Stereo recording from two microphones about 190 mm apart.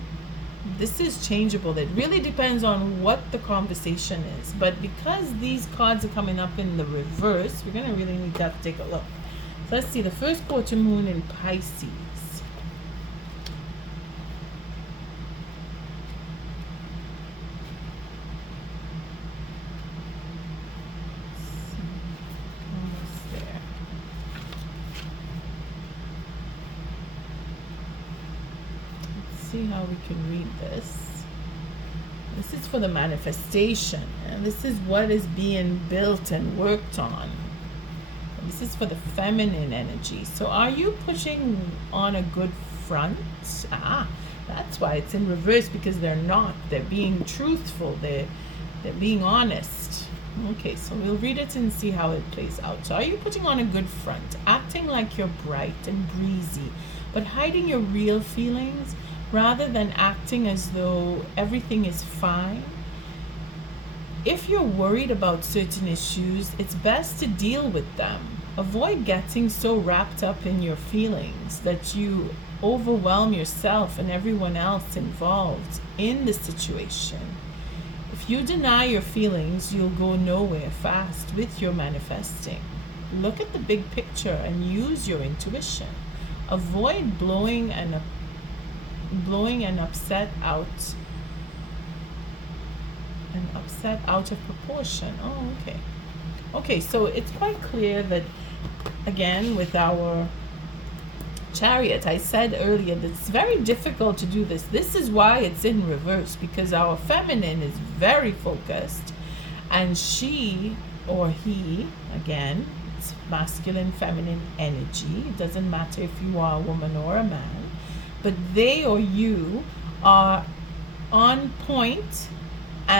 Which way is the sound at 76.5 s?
35° left (ahead or behind).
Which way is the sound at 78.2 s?
35° left (ahead or behind).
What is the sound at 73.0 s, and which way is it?
Speech, 35° left (ahead or behind).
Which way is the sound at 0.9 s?
40° left (ahead or behind).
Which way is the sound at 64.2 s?
35° left (ahead or behind).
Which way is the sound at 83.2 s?
35° left (ahead or behind).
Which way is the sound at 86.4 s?
35° left (ahead or behind).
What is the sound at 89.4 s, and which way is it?
A woman's voice, 35° left (ahead or behind).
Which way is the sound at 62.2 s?
35° left (ahead or behind).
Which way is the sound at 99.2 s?
35° left (ahead or behind).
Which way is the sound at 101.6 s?
40° left (ahead or behind).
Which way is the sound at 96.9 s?
35° left (ahead or behind).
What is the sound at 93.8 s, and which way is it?
A woman's voice, 40° left (ahead or behind).